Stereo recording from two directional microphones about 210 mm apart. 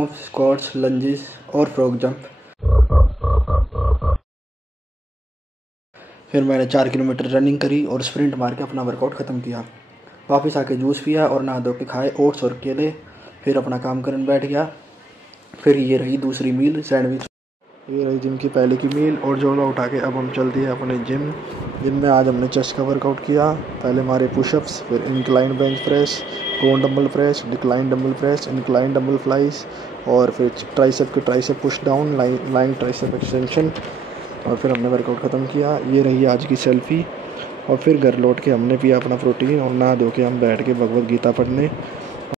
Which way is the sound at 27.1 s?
20° right (ahead or behind).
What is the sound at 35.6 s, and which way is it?
Speech, 30° right (ahead or behind).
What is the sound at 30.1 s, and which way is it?
Speech, 15° right (ahead or behind).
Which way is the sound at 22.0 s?
25° right (ahead or behind).